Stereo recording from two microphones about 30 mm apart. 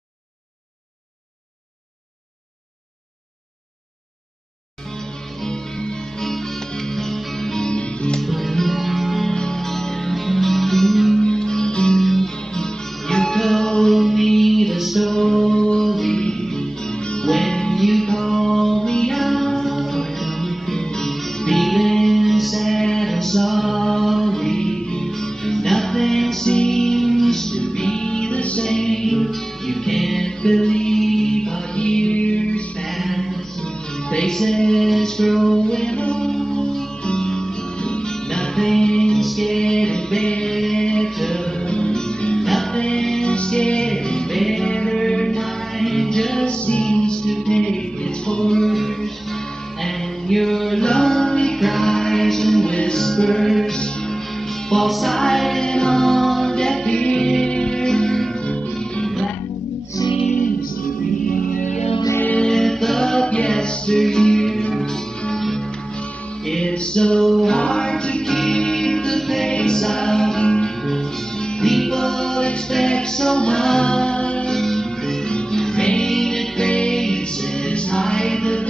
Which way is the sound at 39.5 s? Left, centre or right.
Left.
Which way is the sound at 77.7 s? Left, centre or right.
Left.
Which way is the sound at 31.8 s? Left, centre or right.
Left.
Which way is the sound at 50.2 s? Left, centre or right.
Centre.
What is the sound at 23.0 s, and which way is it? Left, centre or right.
Music, centre.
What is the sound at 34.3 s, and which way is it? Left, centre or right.
Music, centre.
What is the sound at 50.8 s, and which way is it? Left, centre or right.
Music, left.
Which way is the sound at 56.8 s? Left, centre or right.
Left.